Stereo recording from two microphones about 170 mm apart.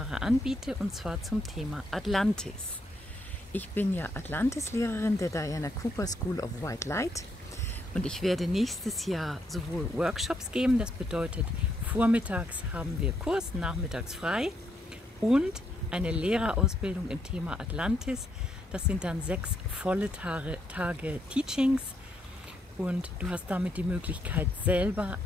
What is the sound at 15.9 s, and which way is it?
Speech, 5° right (ahead or behind).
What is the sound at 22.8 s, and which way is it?
Speech, 5° right (ahead or behind).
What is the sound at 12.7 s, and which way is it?
Speech, 5° right (ahead or behind).